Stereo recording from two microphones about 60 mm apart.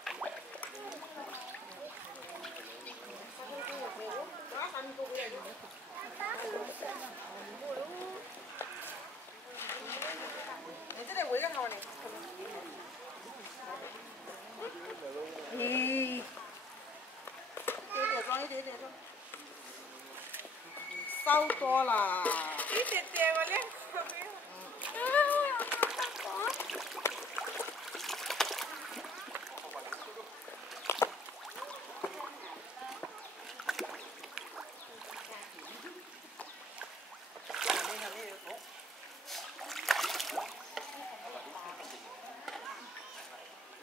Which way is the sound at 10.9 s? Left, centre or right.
Left.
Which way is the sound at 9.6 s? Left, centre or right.
Left.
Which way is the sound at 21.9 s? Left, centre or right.
Left.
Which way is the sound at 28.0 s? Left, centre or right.
Centre.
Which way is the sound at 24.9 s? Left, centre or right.
Left.